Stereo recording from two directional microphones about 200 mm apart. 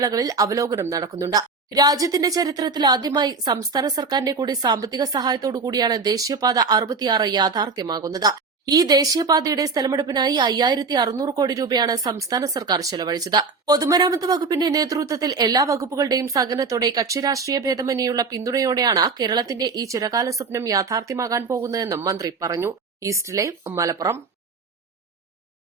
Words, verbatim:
മേളകളിൽ അവലോകനം നടക്കുന്നുണ്ട്. രാജ്യത്തിന്റെ ചരിത്രത്തിൽ ആദ്യമായി സംസ്ഥാന സർക്കാരിന്റെ കൂടി സാമ്പത്തിക സഹായത്തോടുകൂടിയാണ് ദേശീയപാത അറുപത്തിയാറ് യാഥാർത്ഥ്യമാകുന്നത്. ഈ ദേശീയപാതയുടെ സ്ഥലമെടുപ്പിനായി അയ്യായിരത്തി അറുന്നൂറ് കോടി രൂപയാണ് സംസ്ഥാന സർക്കാർ ചെലവഴിച്ചത്. പൊതുമരാമത്ത് വകുപ്പിന്റെ നേതൃത്വത്തിൽ എല്ലാ വകുപ്പുകളുടെയും സഹകരണത്തോടെ കക്ഷിരാഷ്ട്രീയ ഭേദമന്യേയുള്ള പിന്തുണയോടെയാണ് കേരളത്തിന്റെ ഈ ചിരകാല സ്വപ്നം യാഥാർത്ഥ്യമാകാൻ പോകുന്നതെന്നും മന്ത്രി പറഞ്ഞു. East live, Malappuram.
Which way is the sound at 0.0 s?
15° right (ahead or behind).